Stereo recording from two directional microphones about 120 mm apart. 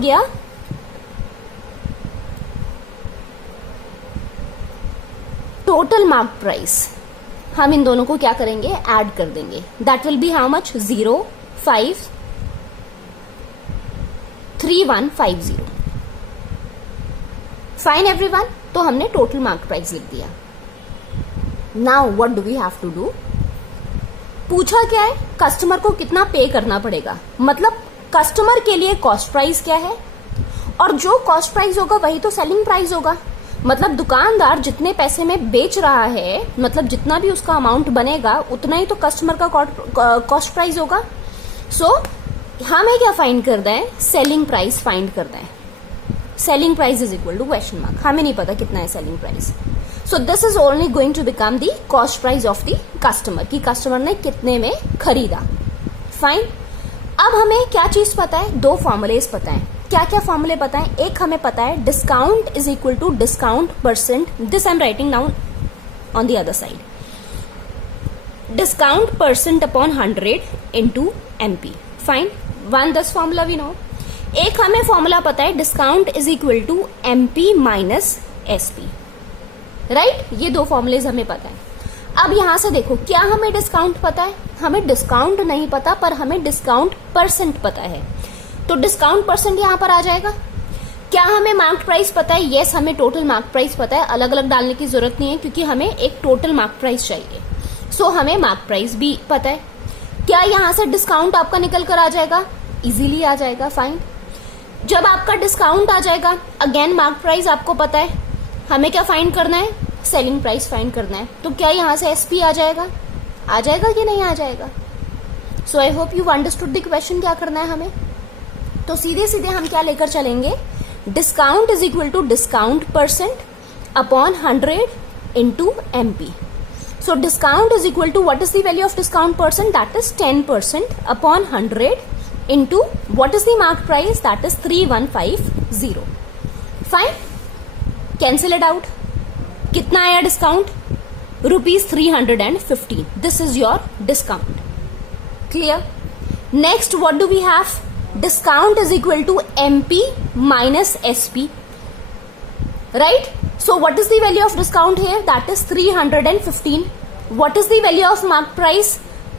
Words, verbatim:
गया। Total map price हम इन दोनों को क्या करेंगे, ऐड कर देंगे। That will be how much, zero five three one five zero. Fine everyone, तो हमने टोटल मार्क प्राइस लिख दिया। Now what do we have to do, पूछा क्या है, कस्टमर को कितना पे करना पड़ेगा, मतलब कस्टमर के लिए कॉस्ट प्राइस क्या है, और जो कॉस्ट प्राइस होगा वही तो सेलिंग प्राइस होगा। मतलब दुकानदार जितने पैसे में बेच रहा है, मतलब जितना भी उसका अमाउंट बनेगा उतना ही तो कस्टमर का कॉस्ट प्राइस होगा। सो so, हमें क्या फाइंड करना है, सेलिंग प्राइस फाइंड करना है। Selling price is equal to question mark, हमें नहीं पता कितना है selling price. So this is only going to become the cost price of the customer, कि कस्टमर ने कितने में खरीदा। फाइन, अब हमें क्या चीज पता है, दो फॉर्मूलेस पता है। क्या क्या फॉर्मूले पता है, एक हमें पता है discount is equal to discount percent, this I am writing down on the other side, discount percent upon hundred into MP. Fine, one दस फॉर्मूला वी नो। एक हमें फॉर्मूला पता है discount is equal to MP minus SP, right, ये दो formulas हमें पता है। अब यहां से देखो, क्या हमें डिस्काउंट पता है, हमें डिस्काउंट नहीं पता, पर हमें डिस्काउंट परसेंट पता है, तो डिस्काउंट परसेंट यहां पर आ जाएगा। क्या हमें मार्क प्राइस पता है, यस, हमें टोटल मार्क प्राइस पता है, अलग अलग डालने की जरूरत नहीं है क्योंकि हमें एक टोटल मार्क प्राइस चाहिए। सो so, हमें मार्क प्राइस भी पता है। क्या यहां से डिस्काउंट आपका निकल कर आ जाएगा, इजीली आ जाएगा। फाइन, जब आपका डिस्काउंट आ जाएगा, अगेन मार्क प्राइस आपको पता है, हमें क्या फाइंड करना है, सेलिंग प्राइस फाइंड करना है। तो क्या यहां से एसपी आ जाएगा, आ जाएगा कि नहीं आ जाएगा। सो I hope you understood the question, क्या करना है हमें। तो सीधे सीधे हम क्या लेकर चलेंगे, discount is equal to discount percent upon hundred into MP. So discount is equal to what is the value of discount percent, that is ten percent upon hundred into what is the mark price, that is three one five zero. Fine, cancel it out. कितना आया discount, rupees three hundred and fifteen, this is your discount. Clear. Next what do we have, discount is equal to MP minus SP, right. So what is the value of discount here, that is three hundred and fifteen. What is the value of mark price,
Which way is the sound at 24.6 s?
35° left (ahead or behind).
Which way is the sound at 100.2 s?
45° left (ahead or behind).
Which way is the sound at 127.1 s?
35° left (ahead or behind).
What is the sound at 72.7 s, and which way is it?
A woman's voice, 40° left (ahead or behind).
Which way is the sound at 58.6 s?
15° left (ahead or behind).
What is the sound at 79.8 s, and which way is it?
A woman's voice, 35° left (ahead or behind).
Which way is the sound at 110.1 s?
35° left (ahead or behind).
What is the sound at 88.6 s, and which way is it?
A woman's voice, 60° left (ahead or behind).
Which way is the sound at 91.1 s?
55° left (ahead or behind).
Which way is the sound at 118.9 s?
25° left (ahead or behind).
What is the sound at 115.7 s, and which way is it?
A woman's voice, 40° left (ahead or behind).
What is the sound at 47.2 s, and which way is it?
A woman's voice, 25° left (ahead or behind).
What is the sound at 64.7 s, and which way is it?
A woman's voice, 50° left (ahead or behind).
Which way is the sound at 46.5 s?
35° left (ahead or behind).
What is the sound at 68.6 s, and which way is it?
A woman's voice, 55° left (ahead or behind).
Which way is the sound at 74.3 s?
50° left (ahead or behind).